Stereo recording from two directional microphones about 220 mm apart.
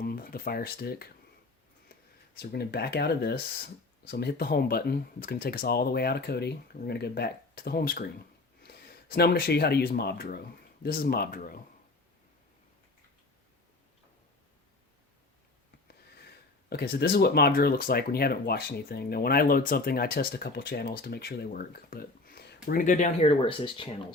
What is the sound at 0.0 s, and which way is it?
Speech, 40° left (ahead or behind).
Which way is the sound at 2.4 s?
45° left (ahead or behind).